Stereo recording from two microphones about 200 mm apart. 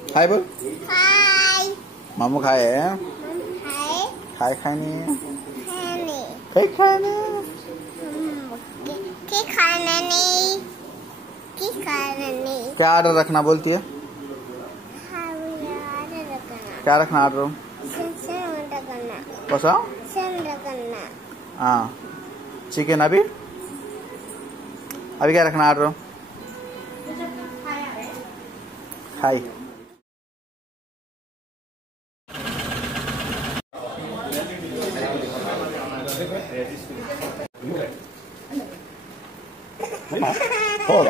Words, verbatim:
हाय बोल। हाय। मामू खाए हैं? खाए। खाए खाने? खाने। कई खाने? के खाने नहीं। के खाने नहीं। क्या ऑर्डर रखना बोलती है? हाँ ऑर्डर रखना। क्या रखना ऑर्डर? ऑर्डर करना। कैसा? ऑर्डर करना। हाँ चिकन अभी अभी क्या रखना ऑर्डर? खाई। Hola.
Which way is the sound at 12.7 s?
20° left (ahead or behind).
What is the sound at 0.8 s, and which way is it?
Child singing, 20° left (ahead or behind).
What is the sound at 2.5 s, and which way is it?
Speech, 25° left (ahead or behind).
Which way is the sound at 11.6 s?
Centre (ahead or behind).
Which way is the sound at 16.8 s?
25° left (ahead or behind).